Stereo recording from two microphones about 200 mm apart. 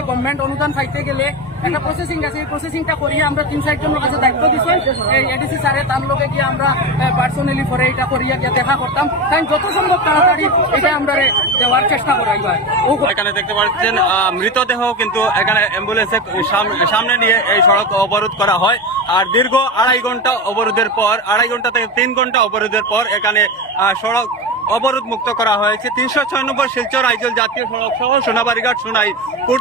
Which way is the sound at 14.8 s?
10° left (ahead or behind).